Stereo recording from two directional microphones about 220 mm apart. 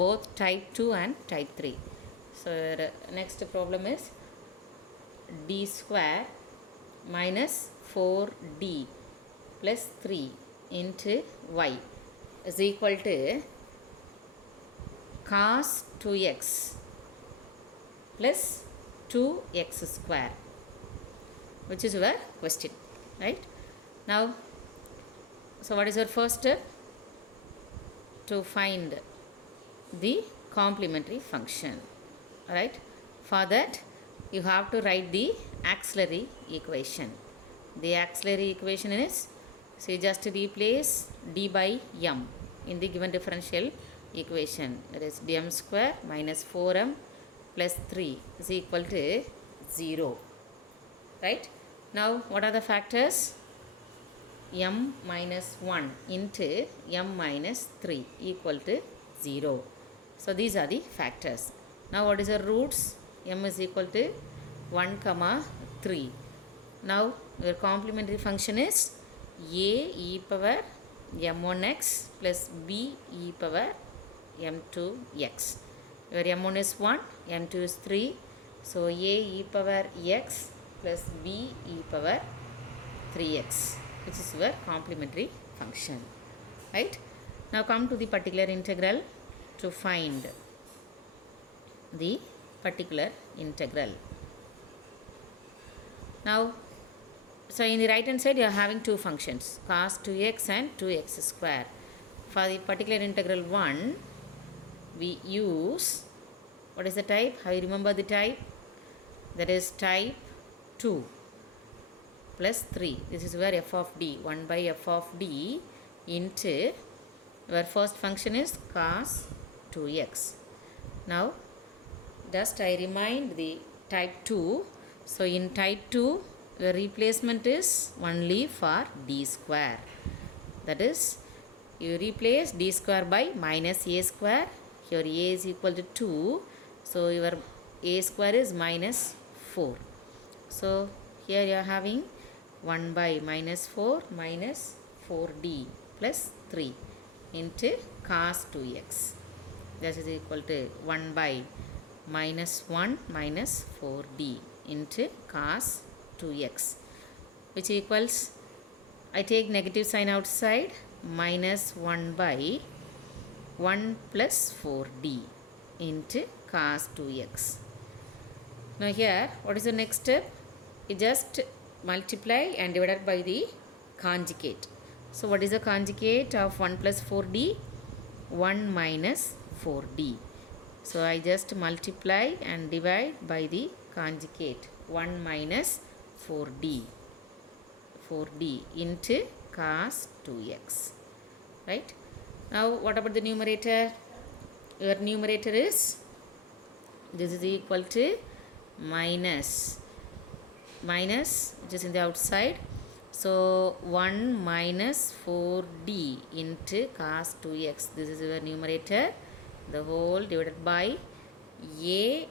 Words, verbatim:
both type two and type three. So next problem is d square minus four d plus three into y is equal to cos two x plus two x square, which is your question, right? Now, so what is your first step? To find the complementary function, right? For that, you have to write the auxiliary equation. The auxiliary equation is, say, just replace d by m in the given differential equation. That is dm square minus four m plus three is equal to zero, right? Now, what are the factors? M minus one into m minus three equal to zero. So, these are the factors. Now, what is the roots? M is equal to one comma three. Now, your complementary function is a e power m one x plus b e power m two x. Your m one is one, m two is three. So, a e power x plus b e power three x, which is your complementary function, right? Now, come to the particular integral to find the particular integral. Now, so in the right hand side you are having two functions, cos two x and two x square. For the particular integral one, we use, what is the type? How you remember the type? That is type two plus three. This is where f of d, one by f of d into our first function is cos two x. Now, just I remind the type two. So, in type two, the replacement is only for d square. That is, you replace d square by minus a square. Here a is equal to two. So, your a square is minus four. So, here you are having one by minus four minus four d plus three into cos two x. That is equal to one by minus one minus four d into cos two x, which equals, I take negative sign outside, minus one by one plus four d into cos two x. Now, here what is the next step? You just multiply and divided by the conjugate. So, what is the conjugate of one plus four d? one minus four d. So, I just multiply and divide by the conjugate, one minus four d, four d into cos two x, right? Now, what about the numerator? Your numerator is, this is equal to minus, minus which is in the outside. So, one minus four d into cos two x, this is your numerator, the whole divided by a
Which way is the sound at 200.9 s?
55° left (ahead or behind).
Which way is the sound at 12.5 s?
40° left (ahead or behind).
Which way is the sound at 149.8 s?
55° left (ahead or behind).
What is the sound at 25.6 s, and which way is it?
A woman's voice, 50° left (ahead or behind).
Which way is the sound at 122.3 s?
40° left (ahead or behind).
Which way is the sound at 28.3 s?
50° left (ahead or behind).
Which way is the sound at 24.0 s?
50° left (ahead or behind).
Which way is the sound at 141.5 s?
55° left (ahead or behind).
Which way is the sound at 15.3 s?
55° left (ahead or behind).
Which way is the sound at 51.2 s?
40° left (ahead or behind).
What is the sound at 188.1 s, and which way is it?
Speech, 55° left (ahead or behind).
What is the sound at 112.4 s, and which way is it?
A woman's voice, 55° left (ahead or behind).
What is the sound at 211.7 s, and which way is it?
Speech, 40° left (ahead or behind).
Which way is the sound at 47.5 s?
50° left (ahead or behind).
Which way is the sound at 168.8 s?
45° left (ahead or behind).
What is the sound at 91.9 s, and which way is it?
Speech, 55° left (ahead or behind).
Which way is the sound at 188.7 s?
55° left (ahead or behind).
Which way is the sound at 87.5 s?
55° left (ahead or behind).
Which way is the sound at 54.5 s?
55° left (ahead or behind).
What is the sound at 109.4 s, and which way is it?
A woman's voice, 55° left (ahead or behind).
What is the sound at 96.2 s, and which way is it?
A woman's voice, 55° left (ahead or behind).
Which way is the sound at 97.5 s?
55° left (ahead or behind).